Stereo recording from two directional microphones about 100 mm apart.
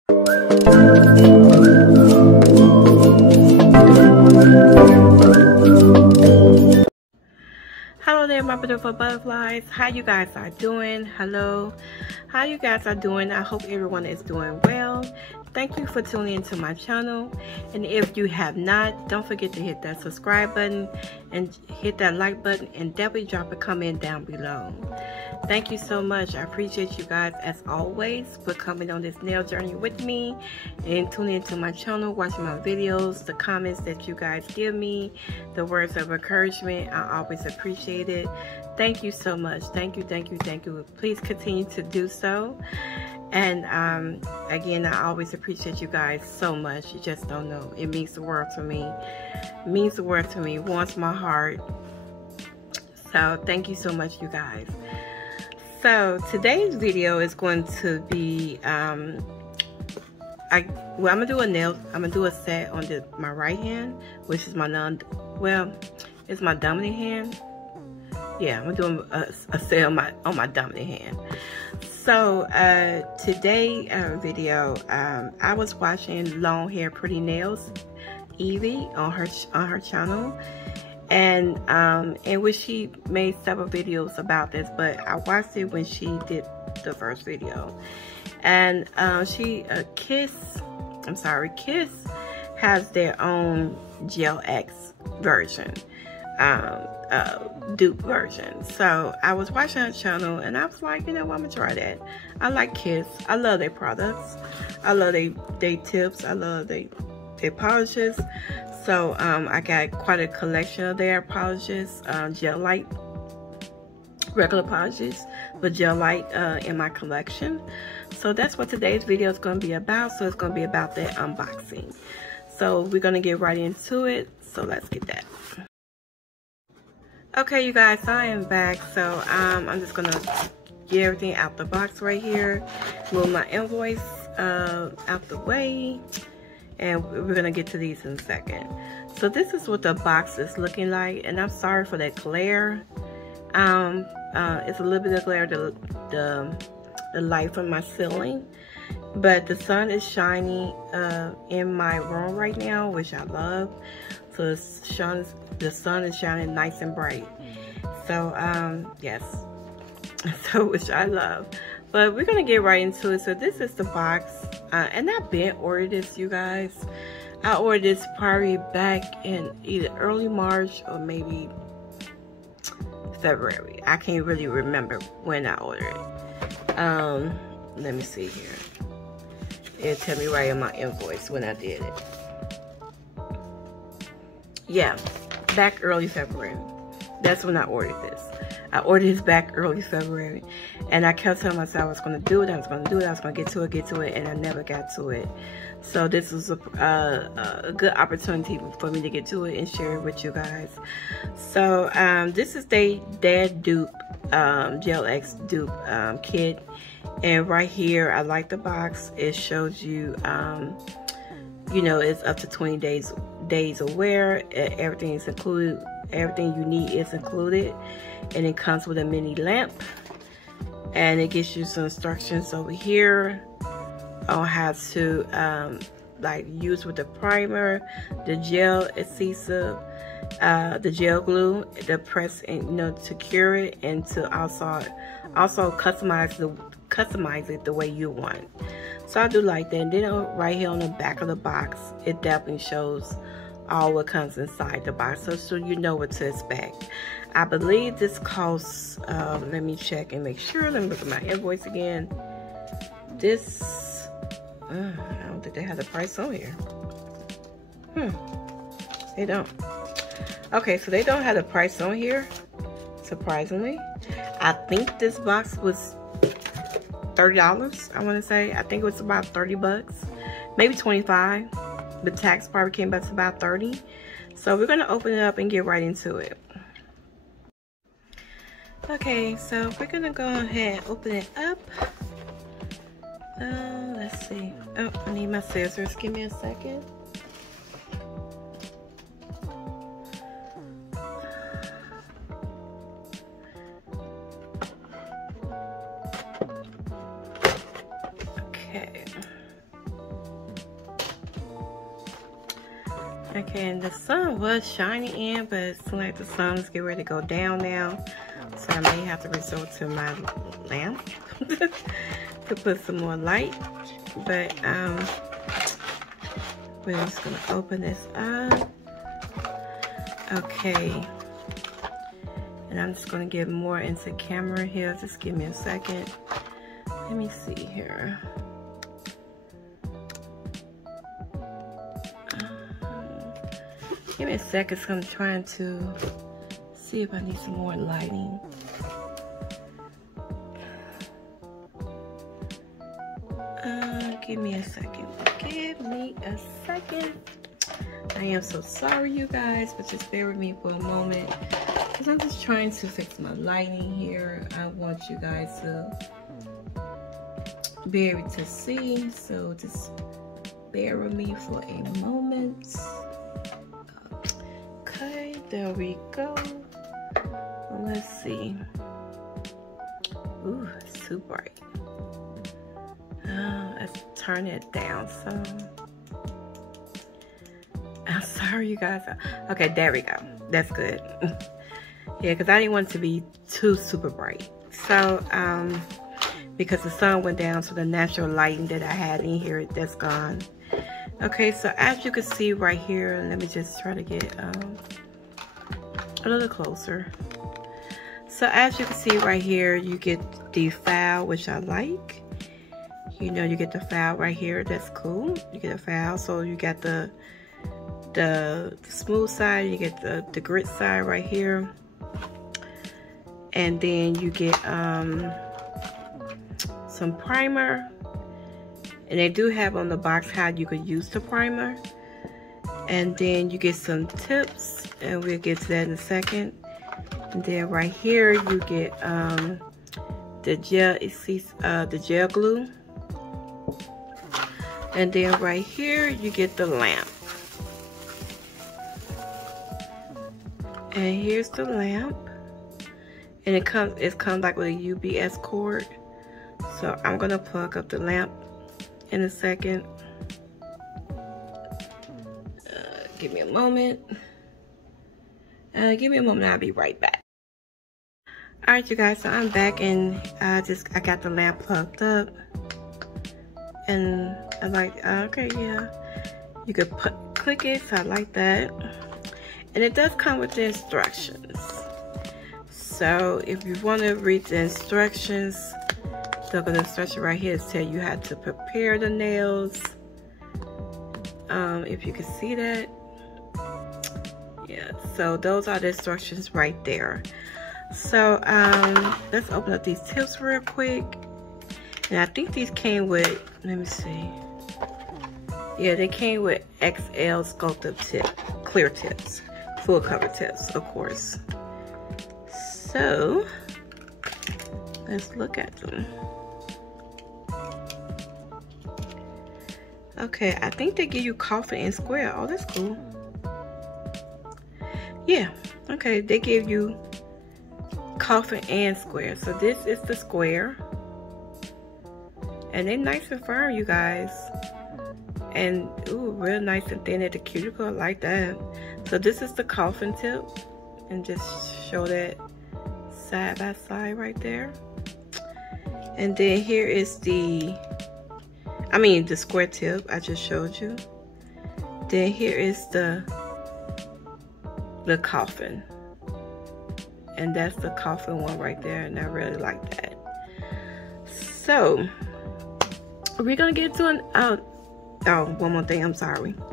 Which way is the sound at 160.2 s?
15° left (ahead or behind).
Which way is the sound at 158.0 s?
10° left (ahead or behind).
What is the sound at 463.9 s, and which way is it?
Speech, 35° left (ahead or behind).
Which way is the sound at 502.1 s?
5° left (ahead or behind).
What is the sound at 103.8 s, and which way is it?
Speech, 30° left (ahead or behind).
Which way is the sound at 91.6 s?
15° left (ahead or behind).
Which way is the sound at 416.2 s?
Centre (ahead or behind).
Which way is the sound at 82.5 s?
15° left (ahead or behind).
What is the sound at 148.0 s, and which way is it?
Speech, 10° left (ahead or behind).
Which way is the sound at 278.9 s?
10° left (ahead or behind).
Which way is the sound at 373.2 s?
Centre (ahead or behind).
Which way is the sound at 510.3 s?
Centre (ahead or behind).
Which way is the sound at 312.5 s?
Centre (ahead or behind).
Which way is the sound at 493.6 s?
5° right (ahead or behind).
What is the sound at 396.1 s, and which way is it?
Music, 20° left (ahead or behind).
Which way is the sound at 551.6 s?
20° left (ahead or behind).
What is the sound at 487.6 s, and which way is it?
Music, 20° left (ahead or behind).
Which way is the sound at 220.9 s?
10° left (ahead or behind).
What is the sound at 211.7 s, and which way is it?
Speech, 5° left (ahead or behind).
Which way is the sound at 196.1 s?
20° left (ahead or behind).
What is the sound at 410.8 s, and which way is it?
Speech, 15° left (ahead or behind).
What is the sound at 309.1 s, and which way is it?
A woman's voice, centre (ahead or behind).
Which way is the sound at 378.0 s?
15° left (ahead or behind).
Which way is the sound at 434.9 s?
Centre (ahead or behind).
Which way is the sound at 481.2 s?
5° left (ahead or behind).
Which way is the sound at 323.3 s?
15° left (ahead or behind).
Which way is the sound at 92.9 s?
20° left (ahead or behind).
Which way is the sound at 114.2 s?
20° left (ahead or behind).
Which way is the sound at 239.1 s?
5° left (ahead or behind).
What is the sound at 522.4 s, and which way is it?
Speech, 5° left (ahead or behind).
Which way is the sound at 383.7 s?
20° left (ahead or behind).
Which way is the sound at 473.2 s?
Centre (ahead or behind).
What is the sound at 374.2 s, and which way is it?
Speech, 20° left (ahead or behind).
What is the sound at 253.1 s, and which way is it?
Speech, 10° right (ahead or behind).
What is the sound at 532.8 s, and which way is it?
Music, 5° left (ahead or behind).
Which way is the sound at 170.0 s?
30° left (ahead or behind).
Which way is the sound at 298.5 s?
10° left (ahead or behind).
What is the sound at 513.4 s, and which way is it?
Music, centre (ahead or behind).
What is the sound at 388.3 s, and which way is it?
Speech, 10° left (ahead or behind).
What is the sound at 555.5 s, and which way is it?
Speech, 30° left (ahead or behind).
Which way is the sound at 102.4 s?
10° left (ahead or behind).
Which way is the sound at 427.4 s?
20° right (ahead or behind).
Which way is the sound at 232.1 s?
15° left (ahead or behind).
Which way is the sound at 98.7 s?
5° left (ahead or behind).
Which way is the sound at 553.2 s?
20° left (ahead or behind).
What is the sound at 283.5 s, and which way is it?
Speech, 10° left (ahead or behind).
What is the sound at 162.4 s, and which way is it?
Speech, 15° left (ahead or behind).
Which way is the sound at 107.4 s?
15° left (ahead or behind).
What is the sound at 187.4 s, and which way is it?
Speech, 30° left (ahead or behind).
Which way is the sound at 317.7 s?
20° left (ahead or behind).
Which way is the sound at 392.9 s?
30° left (ahead or behind).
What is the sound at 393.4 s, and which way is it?
Speech, 15° left (ahead or behind).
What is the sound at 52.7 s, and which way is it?
Speech, 15° left (ahead or behind).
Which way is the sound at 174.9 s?
10° left (ahead or behind).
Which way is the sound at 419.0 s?
Centre (ahead or behind).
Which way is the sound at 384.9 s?
5° left (ahead or behind).